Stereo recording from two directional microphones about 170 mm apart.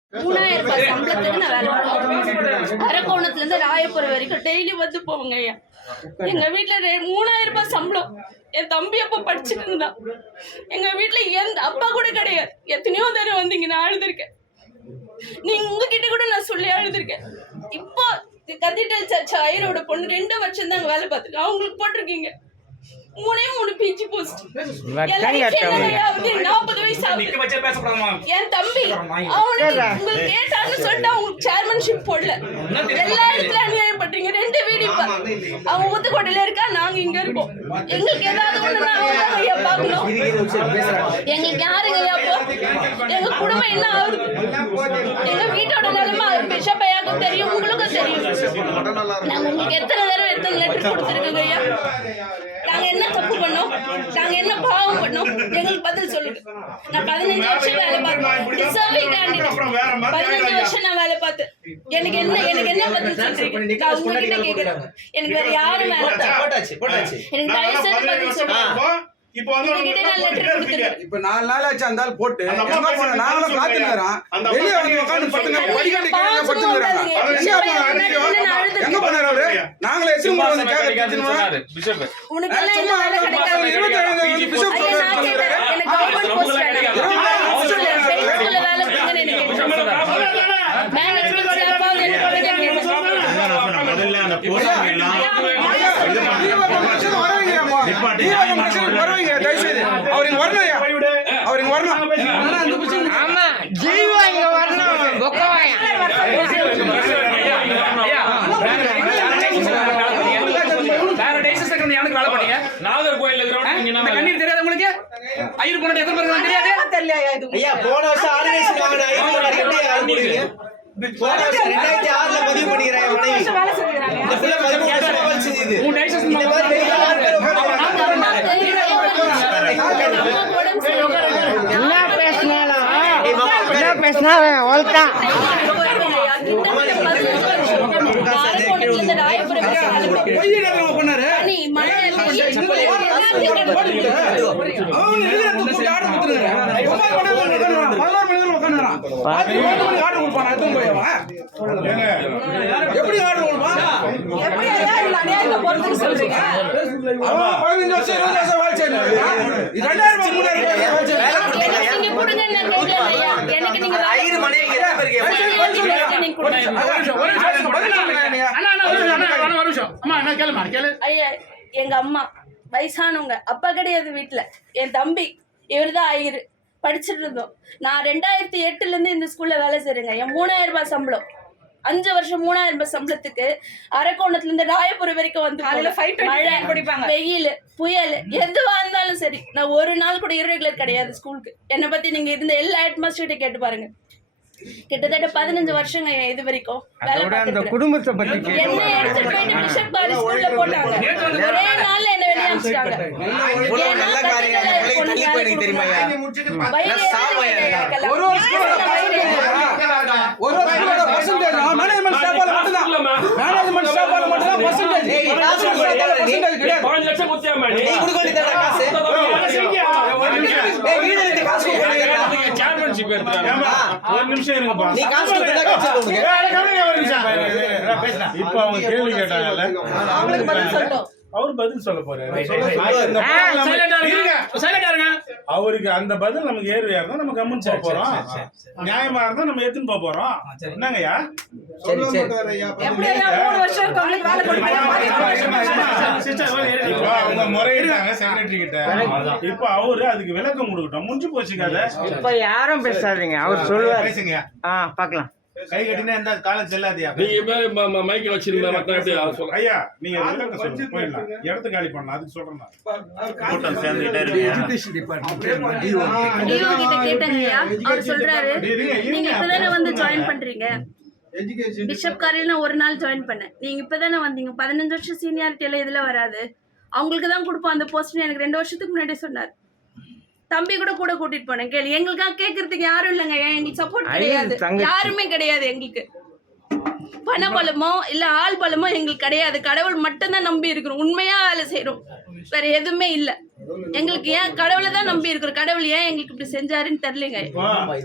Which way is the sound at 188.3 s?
25° left (ahead or behind).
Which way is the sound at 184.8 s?
25° left (ahead or behind).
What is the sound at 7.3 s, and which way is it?
A woman's voice, 30° left (ahead or behind).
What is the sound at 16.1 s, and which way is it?
A woman's voice, 25° left (ahead or behind).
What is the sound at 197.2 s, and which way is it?
A man's voice, 25° right (ahead or behind).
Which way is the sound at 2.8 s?
20° left (ahead or behind).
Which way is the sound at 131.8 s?
25° left (ahead or behind).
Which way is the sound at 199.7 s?
30° left (ahead or behind).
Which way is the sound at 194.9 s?
25° left (ahead or behind).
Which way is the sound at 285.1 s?
5° left (ahead or behind).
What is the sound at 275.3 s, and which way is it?
A woman's voice, 10° left (ahead or behind).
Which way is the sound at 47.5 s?
20° left (ahead or behind).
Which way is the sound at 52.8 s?
45° left (ahead or behind).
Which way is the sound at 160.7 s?
35° left (ahead or behind).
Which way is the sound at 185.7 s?
15° left (ahead or behind).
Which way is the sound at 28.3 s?
20° left (ahead or behind).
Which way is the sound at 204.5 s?
35° left (ahead or behind).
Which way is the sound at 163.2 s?
25° left (ahead or behind).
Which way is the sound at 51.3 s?
25° left (ahead or behind).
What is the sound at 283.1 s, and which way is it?
A woman's voice, 35° right (ahead or behind).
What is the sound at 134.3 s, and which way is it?
Speech, 10° left (ahead or behind).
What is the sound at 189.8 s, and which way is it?
A woman's voice, 25° left (ahead or behind).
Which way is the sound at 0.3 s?
20° left (ahead or behind).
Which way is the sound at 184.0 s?
15° left (ahead or behind).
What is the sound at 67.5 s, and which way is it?
Speech, 40° left (ahead or behind).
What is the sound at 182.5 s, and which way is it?
Speech, 30° left (ahead or behind).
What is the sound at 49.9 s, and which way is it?
Chatter, 25° left (ahead or behind).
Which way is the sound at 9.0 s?
25° left (ahead or behind).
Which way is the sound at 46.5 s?
30° right (ahead or behind).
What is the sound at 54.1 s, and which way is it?
Speech, 45° left (ahead or behind).